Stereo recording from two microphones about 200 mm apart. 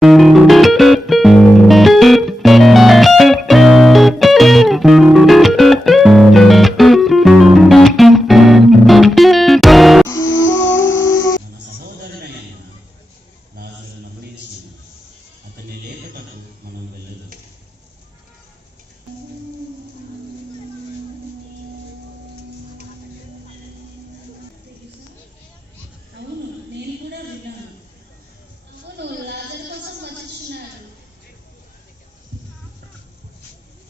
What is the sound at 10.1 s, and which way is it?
Music, 15° left (ahead or behind).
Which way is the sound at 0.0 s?
Centre (ahead or behind).